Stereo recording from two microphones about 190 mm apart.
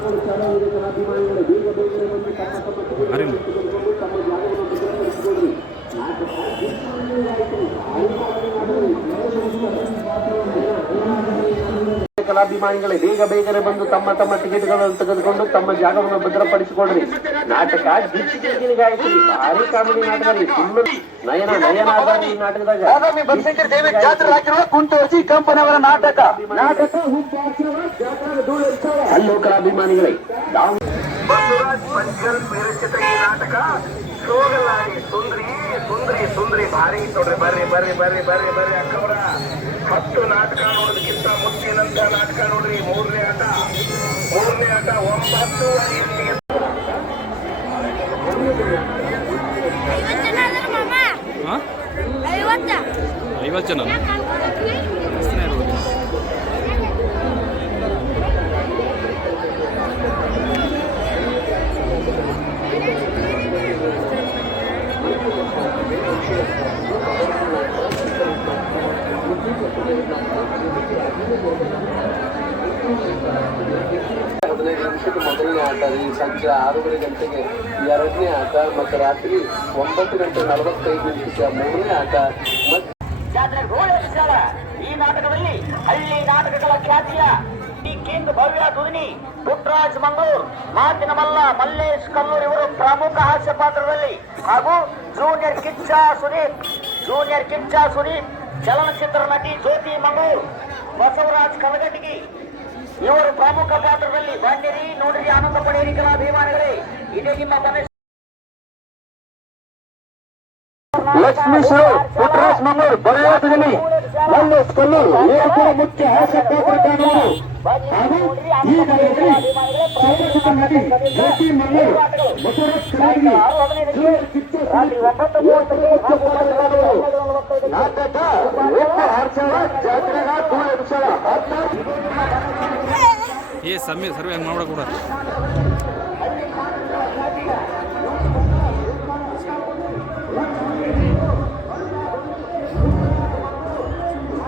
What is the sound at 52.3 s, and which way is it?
Chatter, centre (ahead or behind).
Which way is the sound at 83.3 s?
40° right (ahead or behind).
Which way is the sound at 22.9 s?
15° left (ahead or behind).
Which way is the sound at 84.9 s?
45° right (ahead or behind).